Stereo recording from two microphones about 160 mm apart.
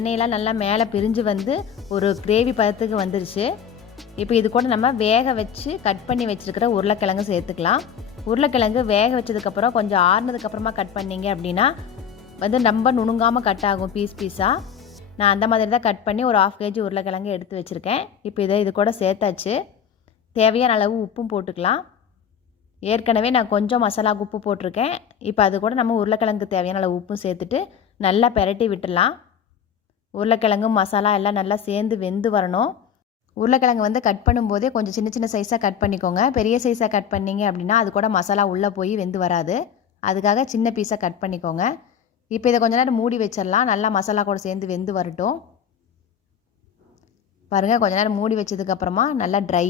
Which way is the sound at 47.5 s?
50° left (ahead or behind).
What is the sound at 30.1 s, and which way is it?
A woman's voice, 35° left (ahead or behind).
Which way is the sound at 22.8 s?
40° left (ahead or behind).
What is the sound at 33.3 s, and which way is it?
A woman's voice, 50° left (ahead or behind).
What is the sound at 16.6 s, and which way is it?
A woman's voice, 35° left (ahead or behind).